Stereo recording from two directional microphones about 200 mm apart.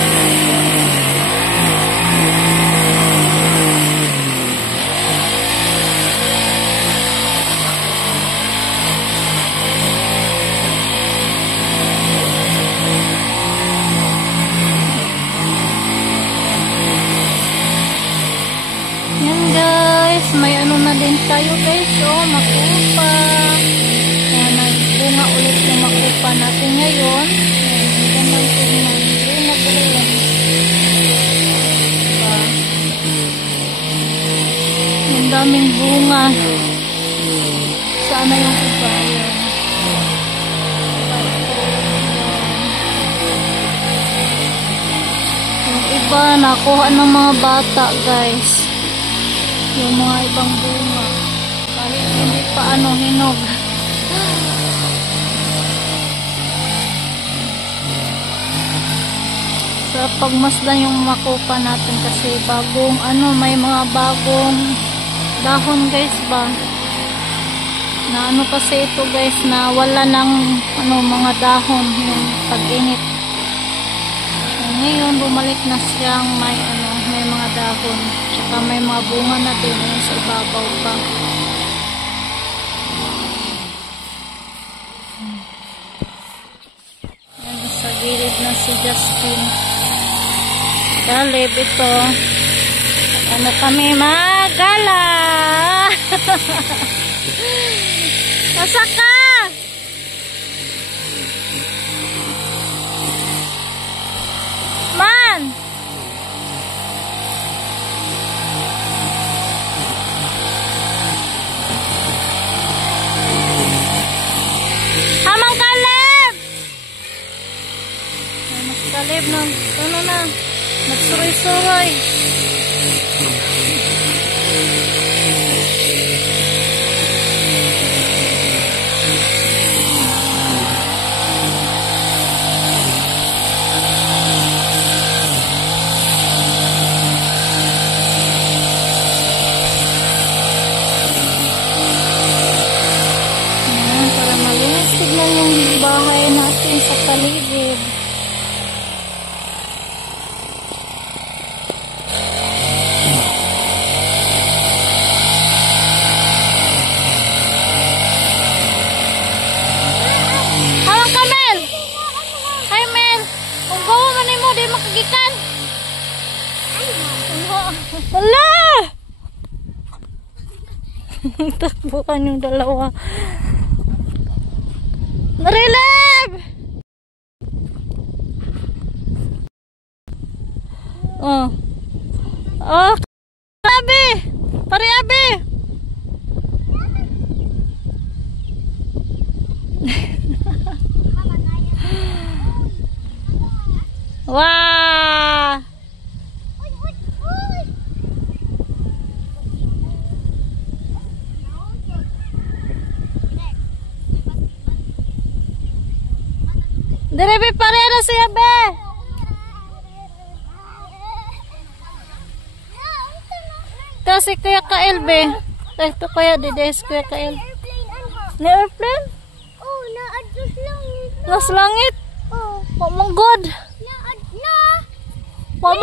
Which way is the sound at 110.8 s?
15° right (ahead or behind).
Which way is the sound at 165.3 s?
20° right (ahead or behind).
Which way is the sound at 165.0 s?
Centre (ahead or behind).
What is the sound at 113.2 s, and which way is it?
Music, 15° right (ahead or behind).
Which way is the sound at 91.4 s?
60° right (ahead or behind).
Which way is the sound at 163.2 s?
20° right (ahead or behind).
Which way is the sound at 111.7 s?
15° right (ahead or behind).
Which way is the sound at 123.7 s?
55° right (ahead or behind).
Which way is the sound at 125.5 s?
55° right (ahead or behind).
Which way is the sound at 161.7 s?
30° right (ahead or behind).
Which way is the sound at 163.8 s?
Centre (ahead or behind).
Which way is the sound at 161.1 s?
Centre (ahead or behind).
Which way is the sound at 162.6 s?
5° left (ahead or behind).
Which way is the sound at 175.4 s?
10° right (ahead or behind).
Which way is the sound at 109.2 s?
15° right (ahead or behind).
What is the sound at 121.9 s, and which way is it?
Music, 55° right (ahead or behind).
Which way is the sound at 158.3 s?
20° right (ahead or behind).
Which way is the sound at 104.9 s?
5° right (ahead or behind).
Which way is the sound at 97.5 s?
55° right (ahead or behind).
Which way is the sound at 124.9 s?
45° right (ahead or behind).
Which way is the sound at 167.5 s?
Centre (ahead or behind).